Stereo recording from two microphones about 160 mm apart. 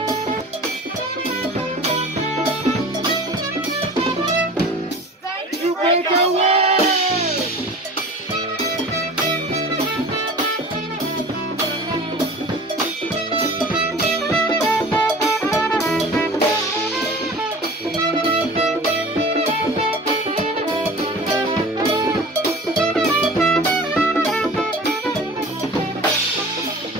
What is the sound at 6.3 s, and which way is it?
Music, 40° right (ahead or behind).